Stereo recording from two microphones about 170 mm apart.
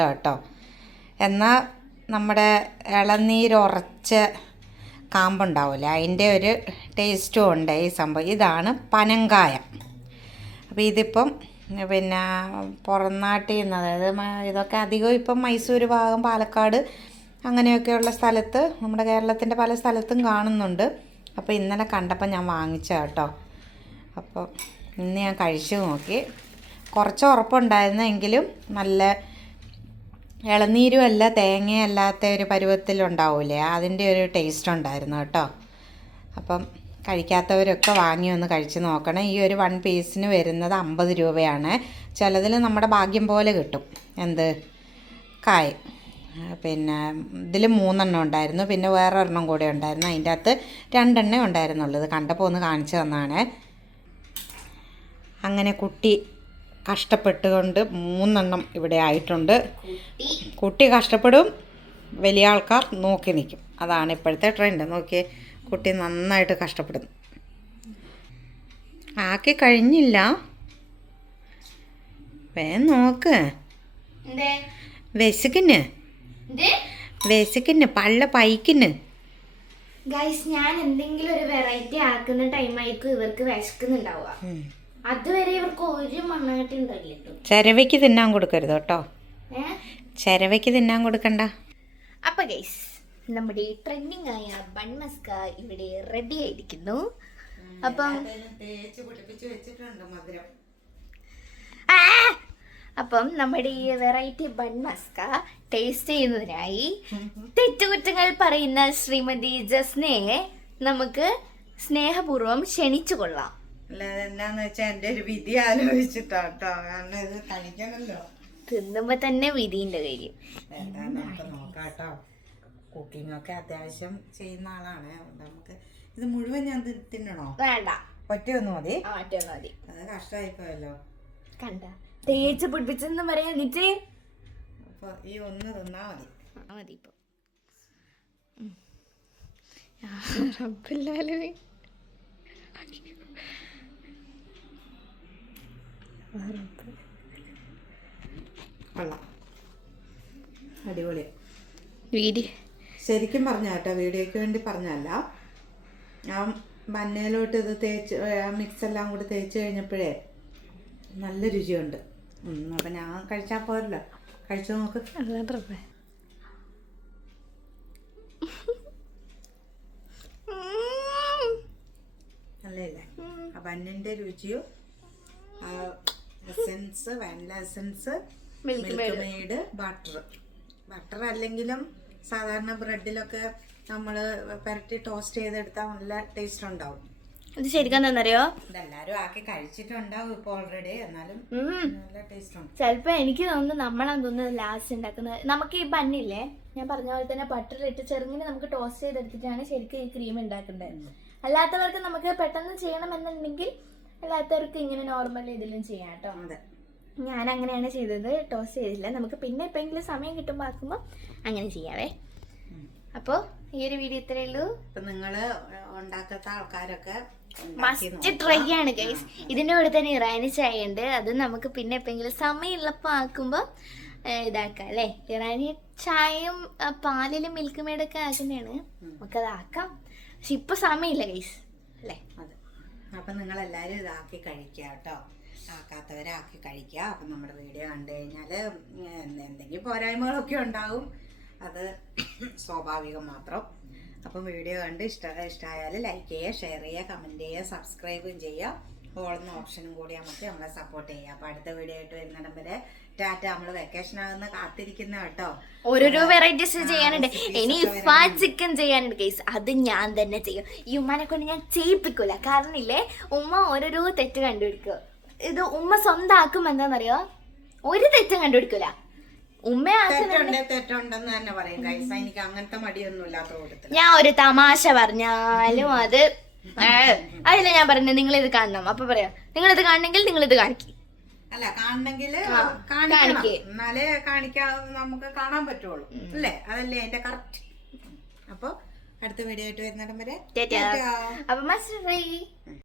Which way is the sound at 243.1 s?
20° right (ahead or behind).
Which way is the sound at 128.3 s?
15° left (ahead or behind).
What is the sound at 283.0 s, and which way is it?
Speech, 25° left (ahead or behind).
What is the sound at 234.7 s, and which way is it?
Speech, 55° right (ahead or behind).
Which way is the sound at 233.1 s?
25° right (ahead or behind).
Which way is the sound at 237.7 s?
25° right (ahead or behind).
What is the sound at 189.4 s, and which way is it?
A woman's voice, 75° left (ahead or behind).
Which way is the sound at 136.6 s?
5° right (ahead or behind).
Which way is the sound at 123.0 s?
15° left (ahead or behind).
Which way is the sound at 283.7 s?
20° right (ahead or behind).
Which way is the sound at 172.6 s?
25° right (ahead or behind).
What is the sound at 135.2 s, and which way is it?
Speech, 75° left (ahead or behind).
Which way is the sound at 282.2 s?
30° right (ahead or behind).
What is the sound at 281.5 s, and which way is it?
A woman's voice, 55° right (ahead or behind).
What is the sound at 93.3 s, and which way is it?
A woman's voice, 15° left (ahead or behind).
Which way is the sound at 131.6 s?
15° right (ahead or behind).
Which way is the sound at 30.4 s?
Centre (ahead or behind).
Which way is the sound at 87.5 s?
5° left (ahead or behind).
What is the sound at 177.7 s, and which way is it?
Speech, 20° right (ahead or behind).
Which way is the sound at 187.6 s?
Centre (ahead or behind).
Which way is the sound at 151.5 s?
5° right (ahead or behind).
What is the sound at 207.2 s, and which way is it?
A woman's voice, 15° right (ahead or behind).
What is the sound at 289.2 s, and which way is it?
A woman's voice, 60° right (ahead or behind).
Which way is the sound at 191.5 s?
10° right (ahead or behind).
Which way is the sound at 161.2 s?
10° right (ahead or behind).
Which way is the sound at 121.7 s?
35° left (ahead or behind).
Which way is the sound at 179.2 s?
30° right (ahead or behind).